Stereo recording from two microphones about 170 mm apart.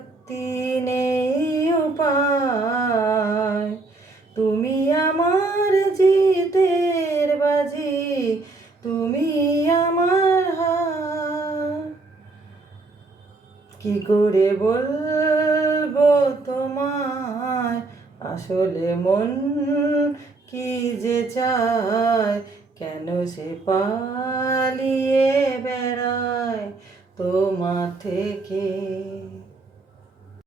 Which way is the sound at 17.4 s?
20° left (ahead or behind).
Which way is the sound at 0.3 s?
20° left (ahead or behind).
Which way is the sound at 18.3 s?
20° left (ahead or behind).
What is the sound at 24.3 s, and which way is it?
Mantra, 20° left (ahead or behind).